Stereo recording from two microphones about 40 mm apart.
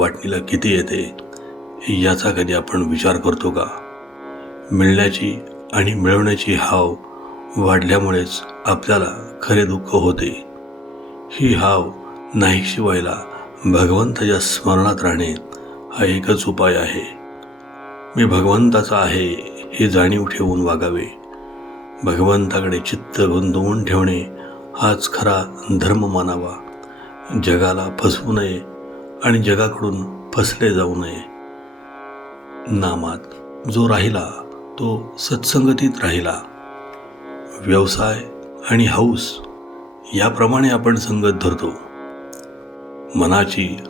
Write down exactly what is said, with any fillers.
वाटणीला किती येते याचा कधी आपण विचार करतो का? मिळण्याची आणि मिळवण्याची हाव वाढल्यामुळेच आपल्याला खरे दुःख होते. ही हाव नाहीशी व्हायला भगवंताच्या स्मरणात राहणे हा एकच उपाय आहे. मी भगवंताचा आहे ही जाणीव ठेवून वागावे. भगवंताकडे चित्त गुंतवून ठेवणे हाच खरा धर्म मानावा. जगाला फसवू नये आणि जगाकडून फसले जाऊ नये. नामात जो राहिला तो सत्संगतीत राहिला. व्यवसाय आणि हौस याप्रमाणे आपण संगत धरतो. मनाची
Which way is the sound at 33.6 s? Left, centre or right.
Centre.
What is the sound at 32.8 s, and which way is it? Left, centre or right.
Speech, left.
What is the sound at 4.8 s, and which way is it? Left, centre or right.
Speech, centre.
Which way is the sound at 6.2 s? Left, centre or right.
Centre.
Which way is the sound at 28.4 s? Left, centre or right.
Left.